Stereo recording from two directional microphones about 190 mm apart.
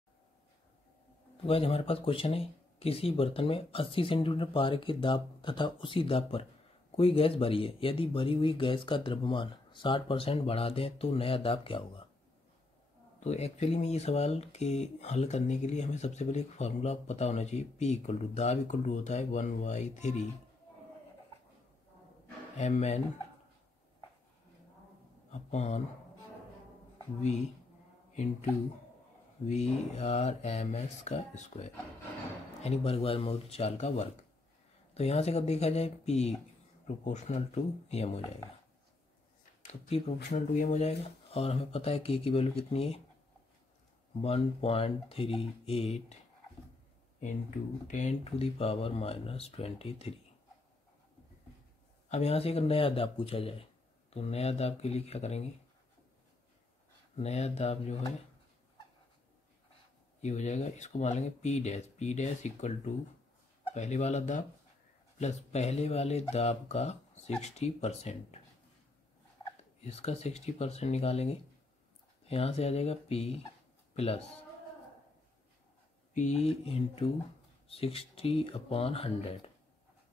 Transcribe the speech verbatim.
तो गाइस हमारे पास क्वेश्चन है, किसी बर्तन में अस्सी सेंटीमीटर पारे के दाब तथा उसी दाब पर कोई गैस भरी है। यदि भरी हुई गैस का द्रव्यमान साठ परसेंट बढ़ा दें तो नया दाब क्या होगा। तो एक्चुअली में ये सवाल के हल करने के लिए हमें सबसे पहले एक फार्मूला पता होना चाहिए। P इक्वल टू दाब इक्वल टू होता है one by three M N upon we into we R M S का स्क्वायर, यानी वर्गमूल चाल का वर्ग। तो यहाँ से अगर देखा जाए P प्रोपोर्शनल टू एम हो जाएगा, तो P प्रोपोर्शनल टू एम हो जाएगा। और हमें पता है K की वैल्यू कितनी है, one point three eight into ten to the power minus twenty three. अब यहाँ से अगर नया दाब पूछा जाए तो नया दाब के लिए क्या करेंगे, नया दाब जो है ये हो जाएगा, इसको मान लेंगे P dash P dash equal to पहले वाला दाब प्लस पहले वाले दाब का सिक्सटी परसेंट, इसका सिक्सटी परसेंट निकालेंगे। यहाँ से आ जाएगा P plus P into sixty upon hundred,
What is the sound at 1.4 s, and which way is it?
Speech, 30° left (ahead or behind).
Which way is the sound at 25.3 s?
35° left (ahead or behind).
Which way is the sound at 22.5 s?
35° left (ahead or behind).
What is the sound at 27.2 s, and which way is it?
Speech, 35° left (ahead or behind).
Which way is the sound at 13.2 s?
35° left (ahead or behind).